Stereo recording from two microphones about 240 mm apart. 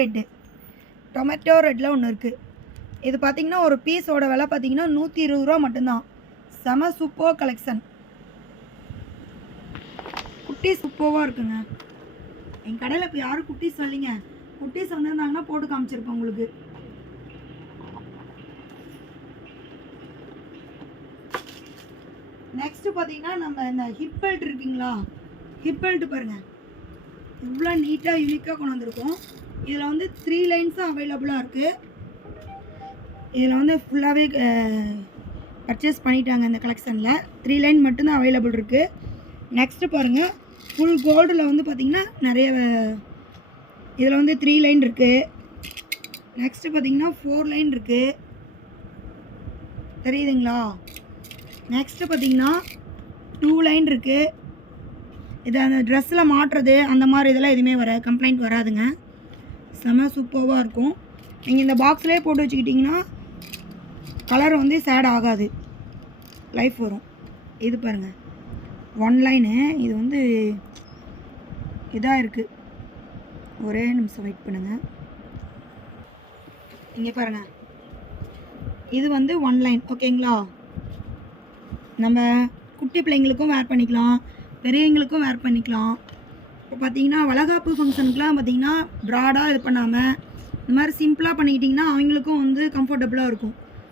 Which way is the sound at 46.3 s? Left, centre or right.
Right.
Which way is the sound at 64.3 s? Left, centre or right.
Right.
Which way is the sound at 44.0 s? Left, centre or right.
Right.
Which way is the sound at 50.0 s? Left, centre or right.
Right.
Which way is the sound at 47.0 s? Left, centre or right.
Right.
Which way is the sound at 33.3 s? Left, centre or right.
Right.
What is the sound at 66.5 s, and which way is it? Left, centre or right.
Speech, right.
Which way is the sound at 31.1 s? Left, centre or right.
Right.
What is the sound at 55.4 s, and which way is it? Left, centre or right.
Speech, right.